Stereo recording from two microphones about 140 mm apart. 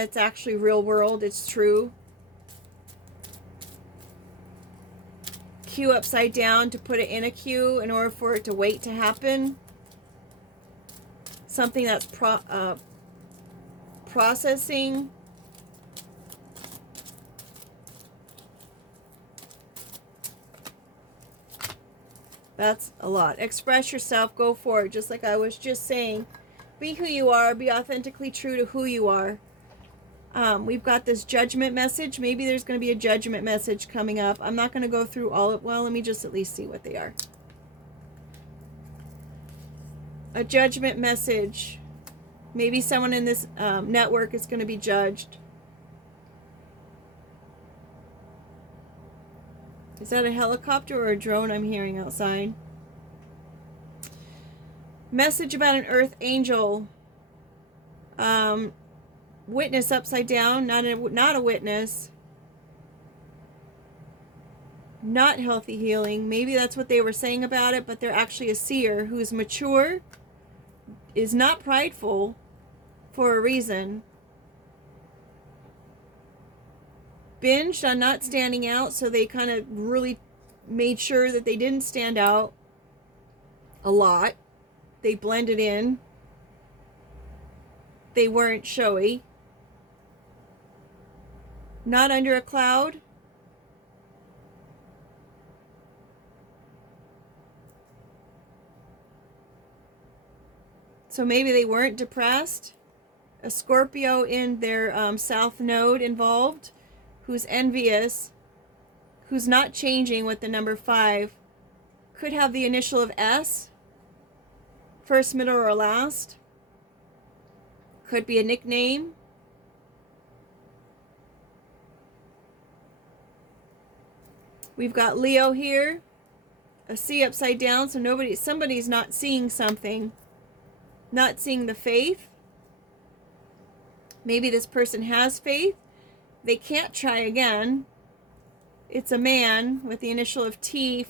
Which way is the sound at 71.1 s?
90° right.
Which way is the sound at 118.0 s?
90° right.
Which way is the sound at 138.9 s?
90° right.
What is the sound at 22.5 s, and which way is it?
Speech, 90° right.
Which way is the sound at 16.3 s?
35° right (ahead or behind).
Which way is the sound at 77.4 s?
90° right.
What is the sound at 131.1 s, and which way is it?
A woman's voice, 90° right.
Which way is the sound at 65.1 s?
90° right.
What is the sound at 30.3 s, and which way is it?
Speech, 90° right.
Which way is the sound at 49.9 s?
90° right.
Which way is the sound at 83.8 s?
90° right.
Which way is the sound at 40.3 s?
90° right.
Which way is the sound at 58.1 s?
90° right.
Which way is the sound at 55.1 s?
90° right.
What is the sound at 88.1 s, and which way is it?
Speech, 90° right.